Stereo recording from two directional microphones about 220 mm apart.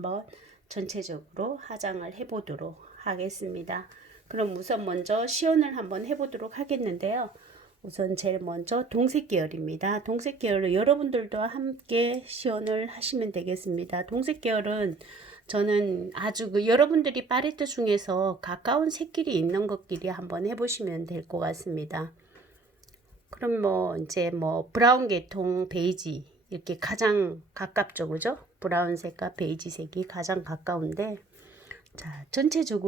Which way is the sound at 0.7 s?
30° right (ahead or behind).